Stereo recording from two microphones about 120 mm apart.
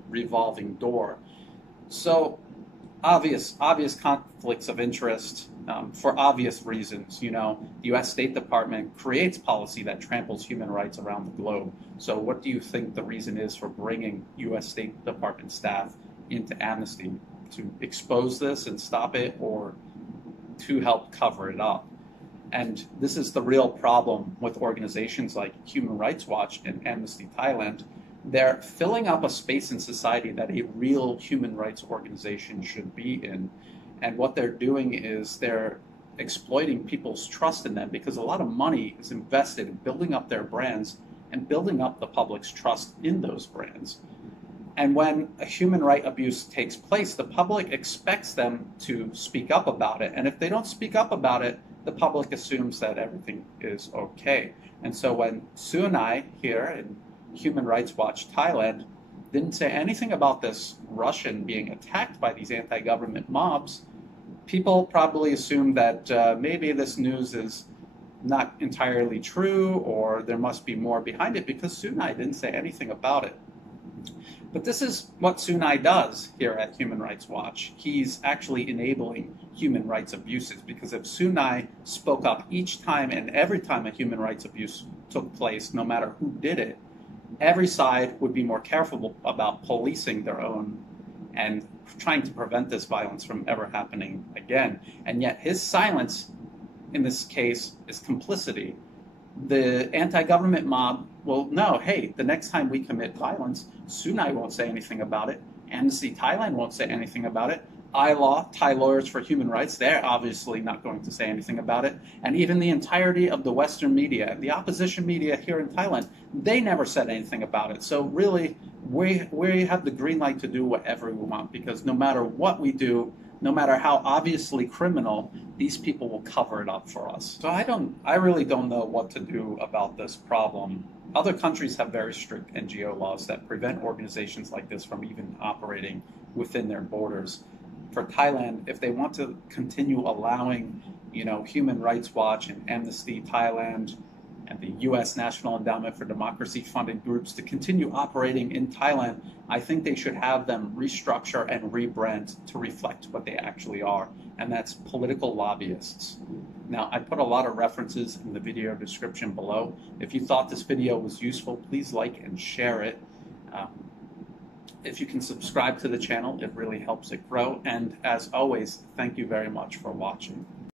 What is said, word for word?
revolving door. So obvious, obvious conflicts of interest um, for obvious reasons. You know, the U S State Department creates policy that tramples human rights around the globe. So what do you think the reason is for bringing U S State Department staff into Amnesty? To expose this and stop it, or to help cover it up? And this is the real problem with organizations like Human Rights Watch and Amnesty Thailand. They're filling up a space in society that a real human rights organization should be in. And what they're doing is they're exploiting people's trust in them, because a lot of money is invested in building up their brands and building up the public's trust in those brands. And when a human right abuse takes place, the public expects them to speak up about it. And if they don't speak up about it, the public assumes that everything is okay. And so when Suanai here in Human Rights Watch Thailand didn't say anything about this Russian being attacked by these anti-government mobs, people probably assumed that uh, maybe this news is not entirely true, or there must be more behind it, because Suanai didn't say anything about it. But this is what Suanai does here at Human Rights Watch. He's actually enabling human rights abuses, because if Suanai spoke up each time and every time a human rights abuse took place, no matter who did it, every side would be more careful about policing their own and trying to prevent this violence from ever happening again. And yet his silence in this case is complicity. The anti-government mob will know, hey, the next time we commit violence, Suanai won't say anything about it. Amnesty Thailand won't say anything about it. I L A W, Thai Lawyers for Human Rights, they're obviously not going to say anything about it. And even the entirety of the Western media, the opposition media here in Thailand, they never said anything about it. So really, we, we have the green light to do whatever we want, because no matter what we do, no matter how obviously criminal, these people will cover it up for us. So I don't, I really don't know what to do about this problem. Other countries have very strict N G O laws that prevent organizations like this from even operating within their borders. For Thailand, if they want to continue allowing, you know, Human Rights Watch and Amnesty Thailand and the U S National Endowment for Democracy funded groups to continue operating in Thailand, I think they should have them restructure and rebrand to reflect what they actually are, and that's political lobbyists. Now, I put a lot of references in the video description below. If you thought this video was useful, please like and share it. Um, if you can subscribe to the channel, it really helps it grow. And as always, thank you very much for watching.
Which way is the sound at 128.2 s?
Centre (ahead or behind).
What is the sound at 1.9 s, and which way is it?
Speech, centre (ahead or behind).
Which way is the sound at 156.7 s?
10° right (ahead or behind).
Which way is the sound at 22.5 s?
5° right (ahead or behind).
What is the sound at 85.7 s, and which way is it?
A man's voice, 5° right (ahead or behind).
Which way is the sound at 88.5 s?
5° right (ahead or behind).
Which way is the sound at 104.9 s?
15° right (ahead or behind).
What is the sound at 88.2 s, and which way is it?
A man's voice, 15° right (ahead or behind).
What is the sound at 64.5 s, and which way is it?
Speech, 10° right (ahead or behind).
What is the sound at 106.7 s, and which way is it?
Speech, 5° right (ahead or behind).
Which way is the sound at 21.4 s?
5° right (ahead or behind).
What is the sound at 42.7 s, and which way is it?
Speech, 5° right (ahead or behind).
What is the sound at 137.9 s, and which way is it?
Speech, 10° right (ahead or behind).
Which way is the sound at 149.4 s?
Centre (ahead or behind).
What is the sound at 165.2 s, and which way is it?
Speech, centre (ahead or behind).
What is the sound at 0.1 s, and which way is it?
Speech, 5° right (ahead or behind).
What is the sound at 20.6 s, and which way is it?
Speech, 10° right (ahead or behind).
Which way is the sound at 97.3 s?
5° right (ahead or behind).